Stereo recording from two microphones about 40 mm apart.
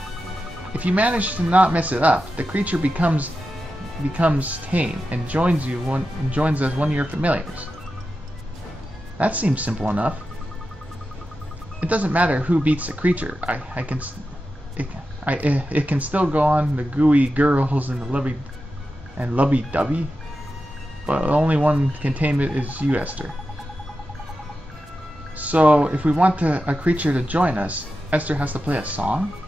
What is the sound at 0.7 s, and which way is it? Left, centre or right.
Speech, right.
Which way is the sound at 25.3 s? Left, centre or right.
Right.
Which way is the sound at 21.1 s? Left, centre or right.
Right.